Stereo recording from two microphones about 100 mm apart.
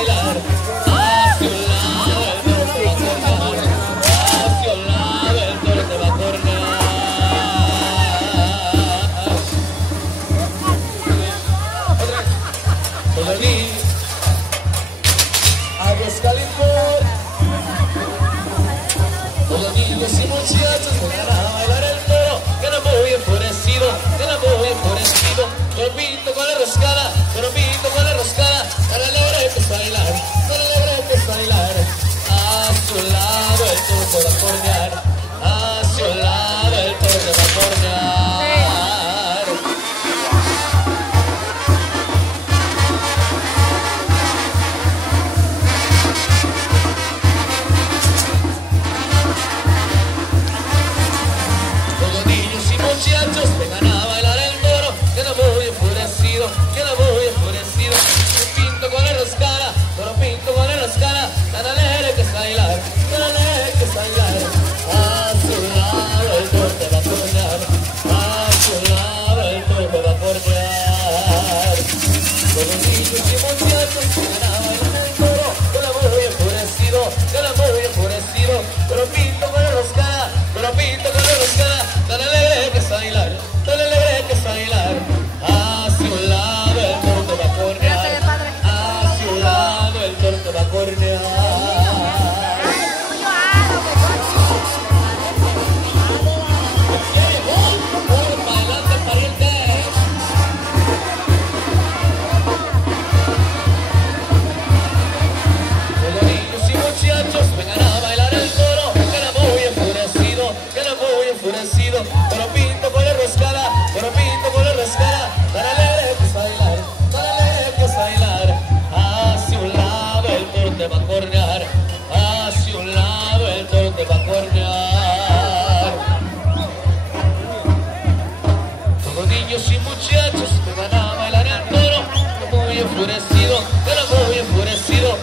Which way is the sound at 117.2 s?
40° right (ahead or behind).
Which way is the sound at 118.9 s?
5° right (ahead or behind).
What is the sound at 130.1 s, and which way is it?
Music, 10° right (ahead or behind).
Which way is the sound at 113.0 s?
5° right (ahead or behind).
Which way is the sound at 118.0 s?
20° right (ahead or behind).